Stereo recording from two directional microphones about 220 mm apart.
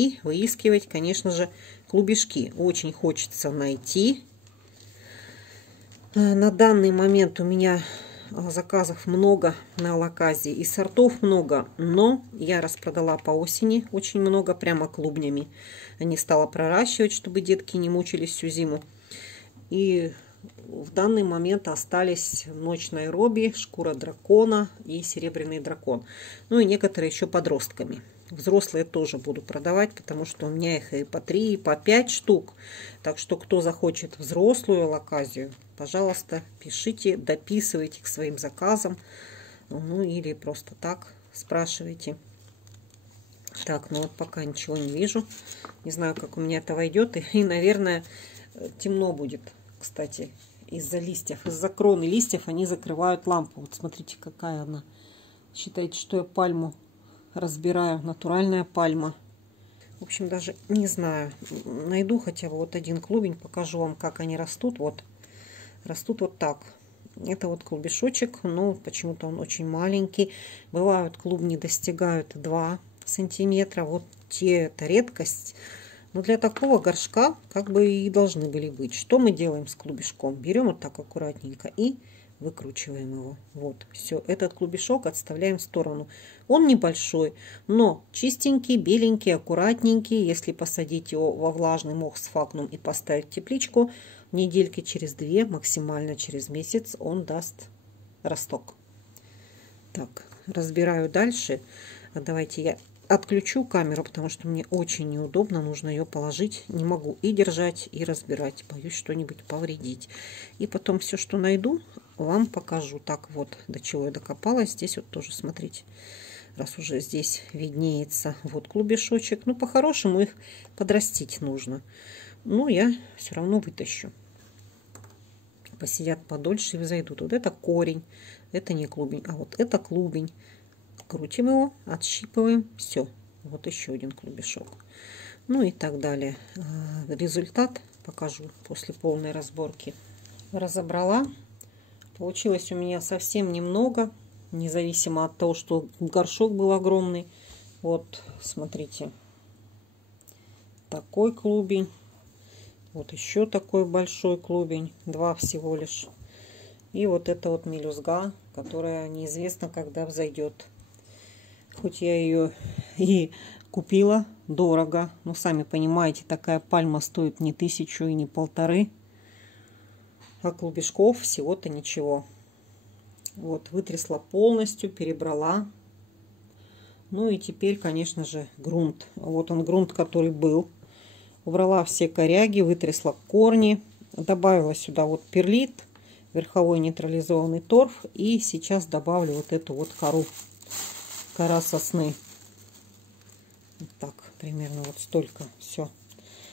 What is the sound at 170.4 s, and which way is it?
Speech, 30° left (ahead or behind).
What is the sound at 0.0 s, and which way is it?
Speech, 45° left (ahead or behind).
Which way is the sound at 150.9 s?
25° left (ahead or behind).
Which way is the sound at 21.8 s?
40° left (ahead or behind).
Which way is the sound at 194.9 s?
30° left (ahead or behind).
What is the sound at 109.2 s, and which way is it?
Speech, 50° left (ahead or behind).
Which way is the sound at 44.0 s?
50° left (ahead or behind).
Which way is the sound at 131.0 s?
45° left (ahead or behind).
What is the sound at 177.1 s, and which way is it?
Speech, 30° left (ahead or behind).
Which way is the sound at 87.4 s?
40° left (ahead or behind).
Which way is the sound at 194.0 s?
35° left (ahead or behind).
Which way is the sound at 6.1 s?
45° left (ahead or behind).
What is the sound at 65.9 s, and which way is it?
Speech, 40° left (ahead or behind).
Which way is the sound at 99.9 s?
45° left (ahead or behind).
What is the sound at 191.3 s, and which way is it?
Speech, 30° left (ahead or behind).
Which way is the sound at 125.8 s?
45° left (ahead or behind).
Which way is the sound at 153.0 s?
30° left (ahead or behind).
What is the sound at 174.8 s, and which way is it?
Speech, 30° left (ahead or behind).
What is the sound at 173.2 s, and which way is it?
Speech, 30° left (ahead or behind).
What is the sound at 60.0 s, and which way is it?
Speech, 45° left (ahead or behind).